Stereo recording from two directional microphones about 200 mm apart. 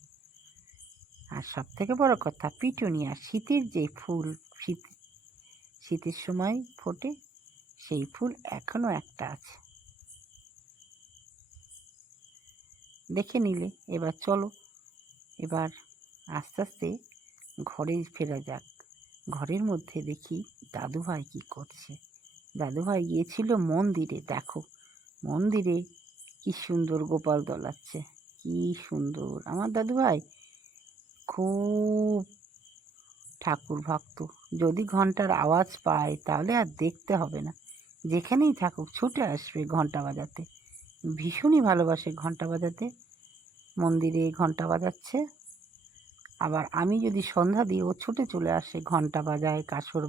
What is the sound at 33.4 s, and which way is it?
Speech, 15° right (ahead or behind).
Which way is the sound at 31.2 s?
15° right (ahead or behind).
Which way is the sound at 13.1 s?
20° right (ahead or behind).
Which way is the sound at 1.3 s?
15° right (ahead or behind).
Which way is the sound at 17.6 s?
15° right (ahead or behind).